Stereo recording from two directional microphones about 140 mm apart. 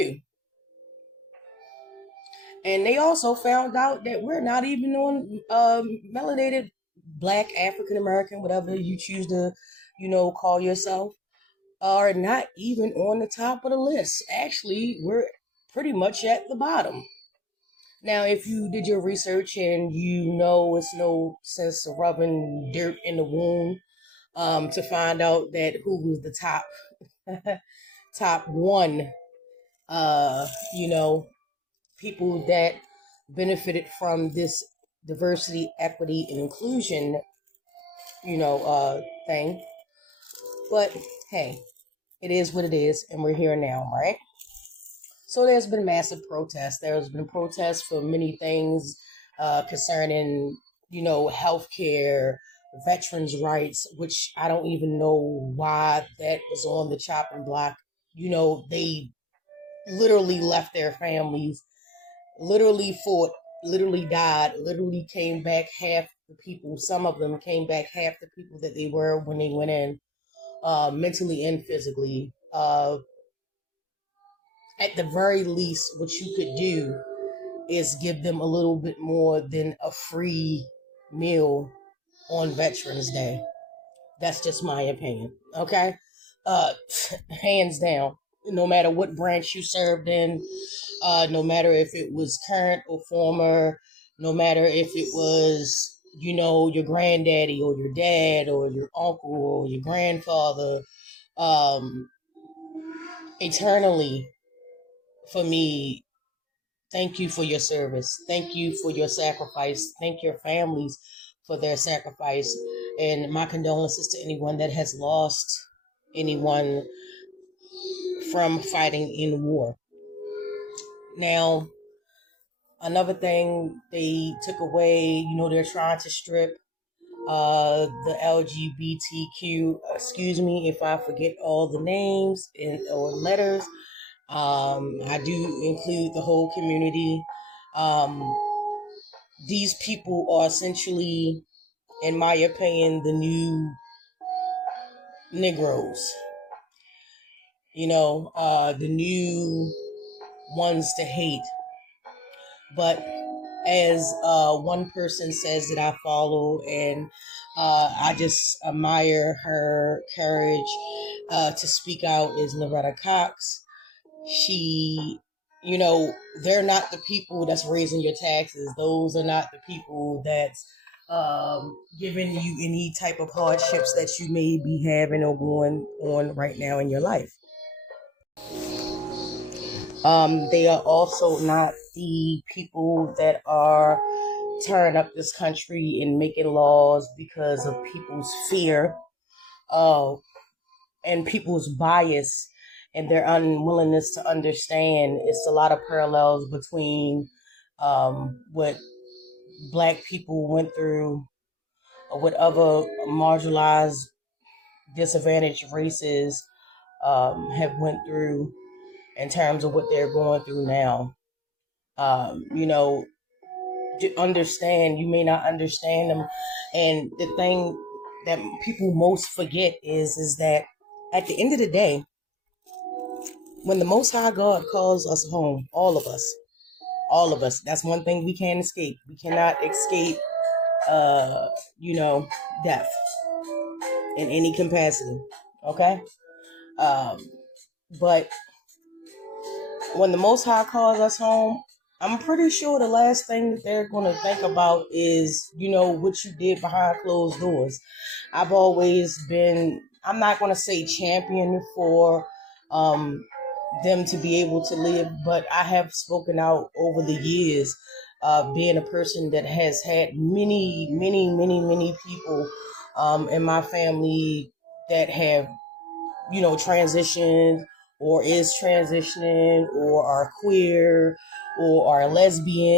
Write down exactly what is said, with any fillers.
And they also found out that we're not even on um, melanated Black, African American, whatever you choose to, you know, call yourself, are not even on the top of the list. Actually, we're pretty much at the bottom. Now, if you did your research and you know it's no sense of rubbing dirt in the wound um, to find out that who was the top, top one, uh, you know, people that benefited from this diversity, equity, and inclusion, you know, uh, thing. But hey, it is what it is, and we're here now, right? So there's been massive protests. There's been protests for many things uh, concerning, you know, healthcare, veterans' rights, which I don't even know why that was on the chopping block. You know, they literally left their families, literally fought, literally died, literally came back half the people. Some of them came back half the people that they were when they went in, uh, mentally and physically. Uh, At the very least, what you could do is give them a little bit more than a free meal on Veterans Day. That's just my opinion, okay? Uh, hands down, no matter what branch you served in, uh, no matter if it was current or former, no matter if it was, you know, your granddaddy or your dad or your uncle or your grandfather, um, eternally, for me, thank you for your service. Thank you for your sacrifice. Thank your families for their sacrifice. And my condolences to anyone that has lost anyone from fighting in war. Now, another thing they took away, you know, they're trying to strip uh, the L G B T Q, excuse me if I forget all the names and or letters. Um, I do include the whole community. Um, these people are essentially, in my opinion, the new Negroes. You know, uh, the new ones to hate. But as uh, one person says that I follow, and uh, I just admire her courage uh, to speak out, is Loretta Cox. She, you know, they're not the people that's raising your taxes. Those are not the people that's um, giving you any type of hardships that you may be having or going on right now in your life. Um, they are also not the people that are tearing up this country and making laws because of people's fear uh, and people's bias and their unwillingness to understand. It's a lot of parallels between um, what Black people went through, or what other marginalized, disadvantaged races um, have went through in terms of what they're going through now. Um, you know, to understand, you may not understand them. And the thing that people most forget is, is that at the end of the day, when the Most High God calls us home, all of us, all of us, that's one thing we can't escape. We cannot escape, uh, you know, death in any capacity, okay? Um, but when the Most High calls us home, I'm pretty sure the last thing that they're going to think about is, you know, what you did behind closed doors. I've always been, I'm not going to say champion for um, them to be able to live, but I have spoken out over the years, uh, being a person that has had many, many, many, many people um, in my family that have, you know, transitioned or is transitioning or are queer or are lesbian.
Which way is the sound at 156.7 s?
65° left (ahead or behind).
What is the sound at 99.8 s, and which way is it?
Speech, 50° left (ahead or behind).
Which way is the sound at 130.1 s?
55° left (ahead or behind).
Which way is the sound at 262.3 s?
20° left (ahead or behind).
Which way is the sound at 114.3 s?
45° left (ahead or behind).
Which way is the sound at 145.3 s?
45° left (ahead or behind).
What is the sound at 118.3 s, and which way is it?
Speech, 45° left (ahead or behind).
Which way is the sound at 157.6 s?
40° left (ahead or behind).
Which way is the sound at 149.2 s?
65° left (ahead or behind).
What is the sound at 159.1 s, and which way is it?
Speech, 50° left (ahead or behind).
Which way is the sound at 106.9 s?
50° left (ahead or behind).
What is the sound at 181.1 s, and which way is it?
Speech, 25° left (ahead or behind).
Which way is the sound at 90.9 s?
50° left (ahead or behind).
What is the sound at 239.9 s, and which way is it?
Speech, 50° left (ahead or behind).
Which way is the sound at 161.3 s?
55° left (ahead or behind).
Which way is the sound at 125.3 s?
35° left (ahead or behind).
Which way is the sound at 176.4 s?
20° left (ahead or behind).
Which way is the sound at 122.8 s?
50° left (ahead or behind).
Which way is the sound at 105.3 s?
50° left (ahead or behind).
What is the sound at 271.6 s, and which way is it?
Speech, 30° left (ahead or behind).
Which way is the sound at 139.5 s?
55° left (ahead or behind).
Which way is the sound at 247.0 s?
50° left (ahead or behind).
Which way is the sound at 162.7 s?
40° left (ahead or behind).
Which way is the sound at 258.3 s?
40° left (ahead or behind).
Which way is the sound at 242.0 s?
25° left (ahead or behind).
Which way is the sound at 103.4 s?
45° left (ahead or behind).